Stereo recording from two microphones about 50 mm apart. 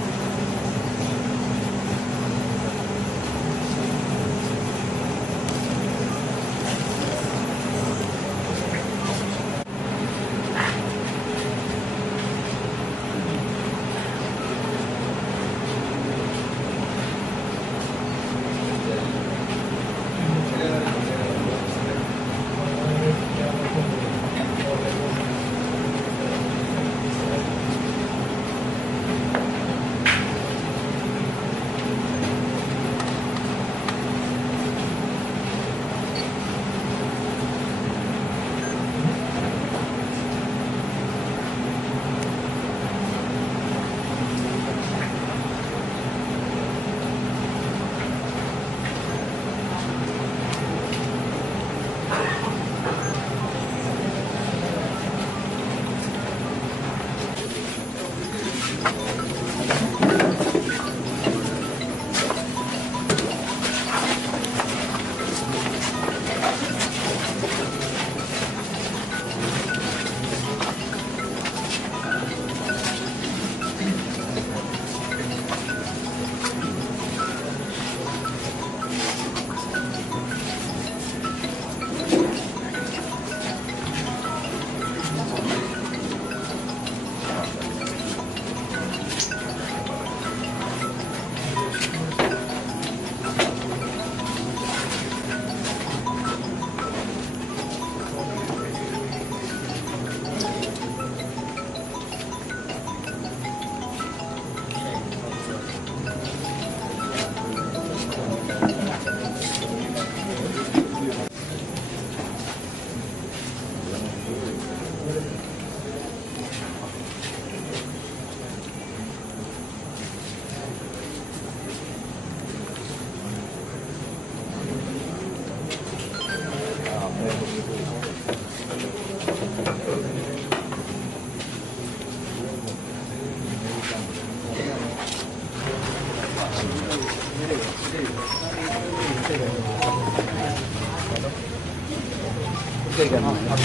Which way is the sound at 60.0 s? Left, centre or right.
Centre.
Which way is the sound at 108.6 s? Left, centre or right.
Centre.